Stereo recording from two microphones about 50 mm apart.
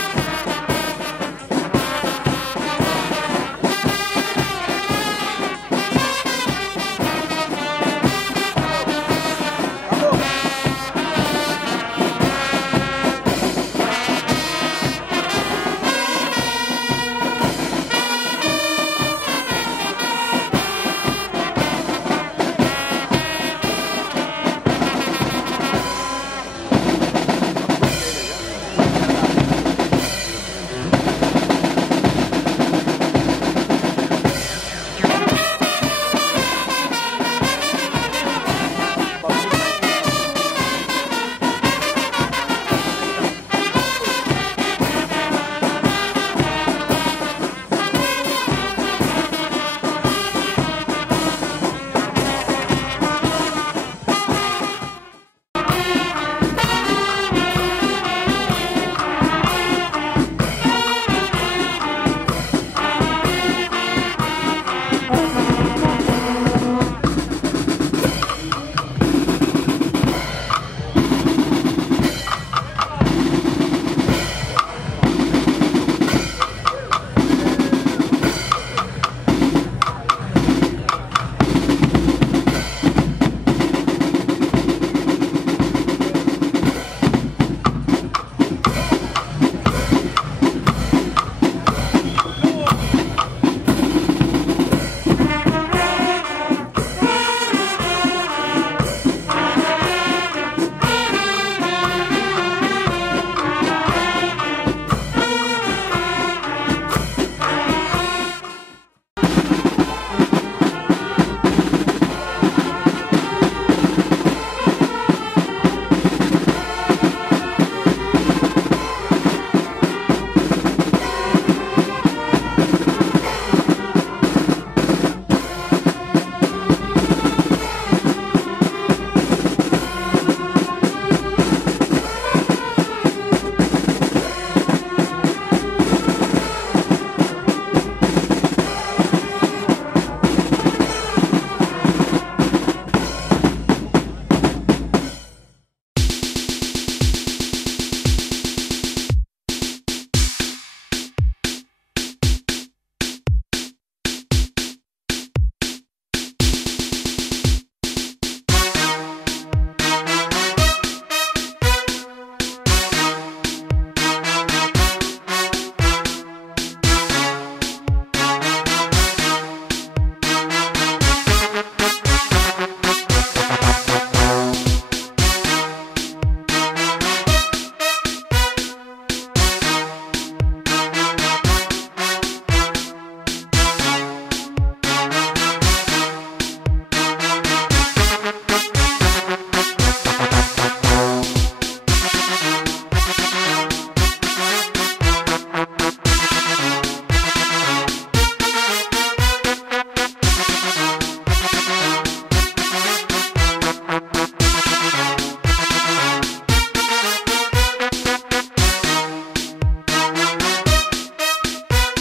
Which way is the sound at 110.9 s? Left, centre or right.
Centre.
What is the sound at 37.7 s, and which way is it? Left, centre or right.
Music, right.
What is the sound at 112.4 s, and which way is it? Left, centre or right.
Music, centre.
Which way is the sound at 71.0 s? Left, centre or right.
Left.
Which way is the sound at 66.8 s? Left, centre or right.
Left.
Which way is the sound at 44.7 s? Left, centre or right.
Left.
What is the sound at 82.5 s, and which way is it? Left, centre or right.
Drum, centre.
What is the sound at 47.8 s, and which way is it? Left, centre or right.
Music, left.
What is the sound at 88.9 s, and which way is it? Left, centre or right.
Drum kit, centre.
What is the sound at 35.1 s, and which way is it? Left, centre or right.
Music, right.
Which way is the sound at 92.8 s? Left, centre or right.
Right.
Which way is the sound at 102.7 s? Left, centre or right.
Centre.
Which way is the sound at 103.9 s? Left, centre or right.
Left.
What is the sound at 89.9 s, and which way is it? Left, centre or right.
Music, centre.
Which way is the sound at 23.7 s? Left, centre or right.
Right.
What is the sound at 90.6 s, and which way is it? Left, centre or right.
Music, centre.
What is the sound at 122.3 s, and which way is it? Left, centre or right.
Drum, left.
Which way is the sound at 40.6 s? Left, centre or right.
Centre.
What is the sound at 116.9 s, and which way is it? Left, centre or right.
Music, centre.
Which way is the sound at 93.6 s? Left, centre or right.
Right.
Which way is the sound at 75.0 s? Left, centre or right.
Centre.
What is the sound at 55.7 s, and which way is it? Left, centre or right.
Music, centre.